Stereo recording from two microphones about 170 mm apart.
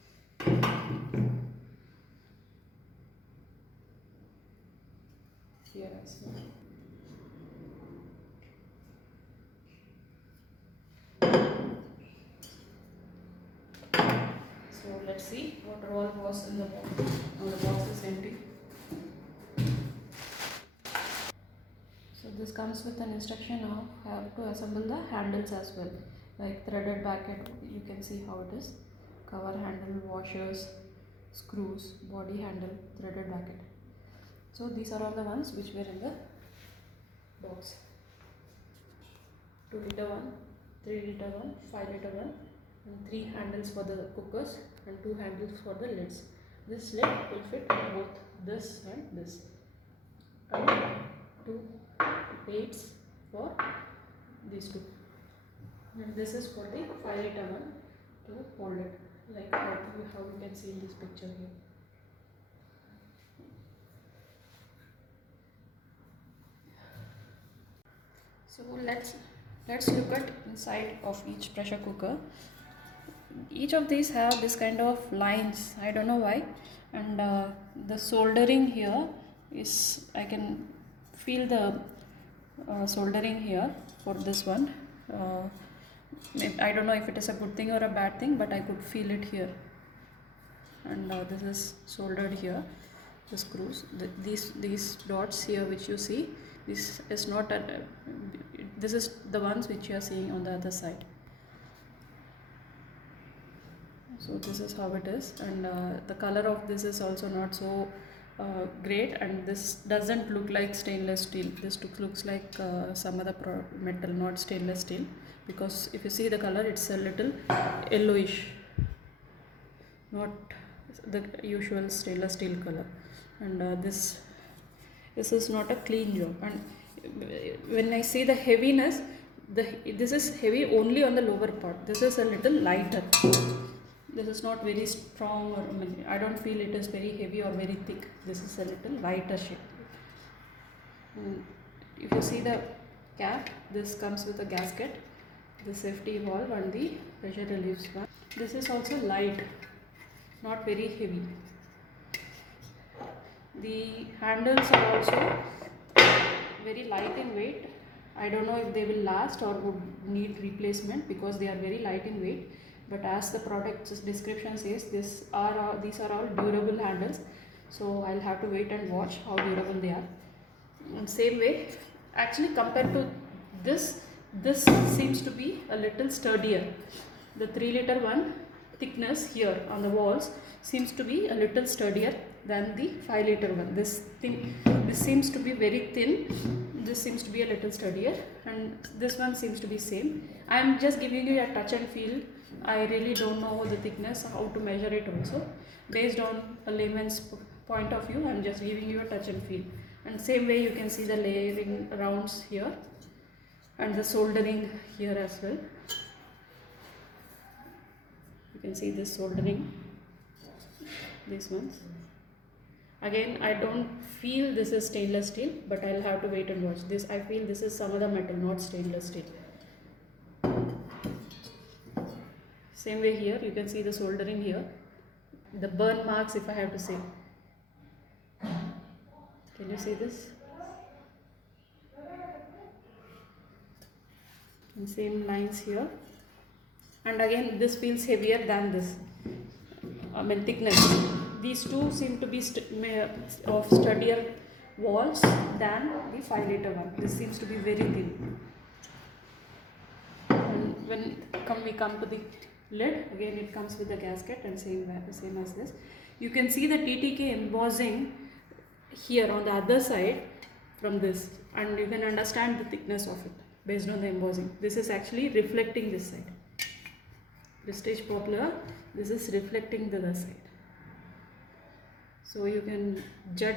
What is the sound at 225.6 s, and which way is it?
A woman's voice, 60° left (ahead or behind).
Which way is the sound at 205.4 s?
60° left (ahead or behind).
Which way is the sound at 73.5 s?
55° left (ahead or behind).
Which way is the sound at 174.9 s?
55° left (ahead or behind).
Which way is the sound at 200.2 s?
55° left (ahead or behind).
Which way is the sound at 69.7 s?
60° left (ahead or behind).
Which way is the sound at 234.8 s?
50° left (ahead or behind).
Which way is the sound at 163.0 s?
50° left (ahead or behind).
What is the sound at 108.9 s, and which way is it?
A woman's voice, 75° left (ahead or behind).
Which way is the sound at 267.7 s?
60° left (ahead or behind).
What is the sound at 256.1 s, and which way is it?
A woman's voice, 50° left (ahead or behind).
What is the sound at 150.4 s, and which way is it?
A woman's voice, 50° left (ahead or behind).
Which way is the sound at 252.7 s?
45° left (ahead or behind).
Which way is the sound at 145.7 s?
50° left (ahead or behind).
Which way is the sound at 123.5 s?
70° left (ahead or behind).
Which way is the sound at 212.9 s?
45° left (ahead or behind).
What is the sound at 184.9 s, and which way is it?
A woman's voice, 55° left (ahead or behind).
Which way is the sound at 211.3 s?
40° left (ahead or behind).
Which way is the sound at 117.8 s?
90° left.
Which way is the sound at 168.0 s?
50° left (ahead or behind).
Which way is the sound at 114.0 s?
60° left (ahead or behind).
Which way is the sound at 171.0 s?
55° left (ahead or behind).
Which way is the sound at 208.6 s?
40° left (ahead or behind).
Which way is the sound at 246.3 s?
45° left (ahead or behind).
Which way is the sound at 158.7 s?
50° left (ahead or behind).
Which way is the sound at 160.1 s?
50° left (ahead or behind).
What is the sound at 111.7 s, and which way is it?
Speech, 65° left (ahead or behind).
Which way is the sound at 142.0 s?
55° left (ahead or behind).